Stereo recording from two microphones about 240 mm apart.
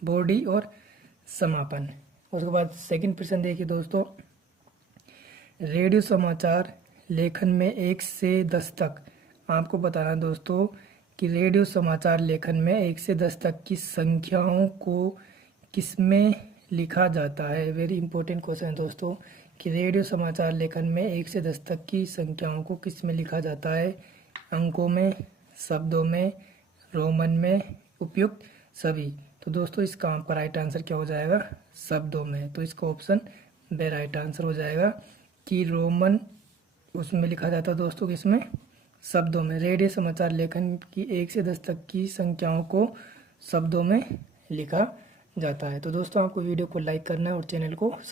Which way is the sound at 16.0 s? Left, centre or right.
Right.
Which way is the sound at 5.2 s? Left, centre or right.
Right.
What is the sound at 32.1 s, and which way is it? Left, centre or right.
Speech, right.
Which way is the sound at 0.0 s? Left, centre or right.
Right.